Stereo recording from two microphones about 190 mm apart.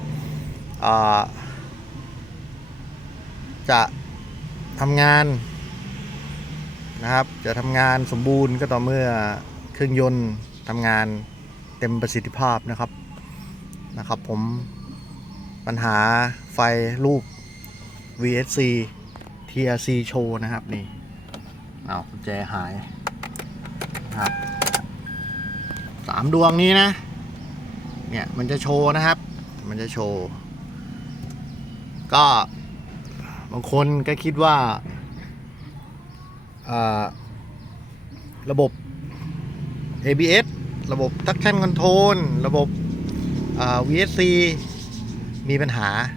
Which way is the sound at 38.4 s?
5° left (ahead or behind).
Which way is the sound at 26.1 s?
Centre (ahead or behind).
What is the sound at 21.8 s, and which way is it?
Speech, 10° right (ahead or behind).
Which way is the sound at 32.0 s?
Centre (ahead or behind).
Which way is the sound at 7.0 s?
15° left (ahead or behind).